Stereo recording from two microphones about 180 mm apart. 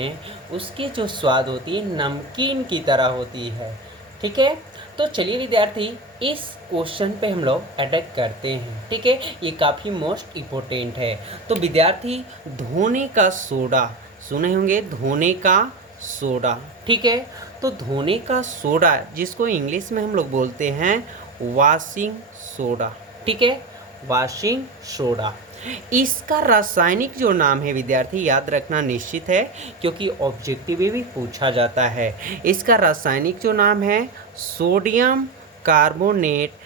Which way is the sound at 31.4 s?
30° right (ahead or behind).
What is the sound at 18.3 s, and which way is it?
A woman's voice, 45° right (ahead or behind).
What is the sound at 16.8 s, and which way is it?
A woman's voice, 25° right (ahead or behind).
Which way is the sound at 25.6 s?
40° right (ahead or behind).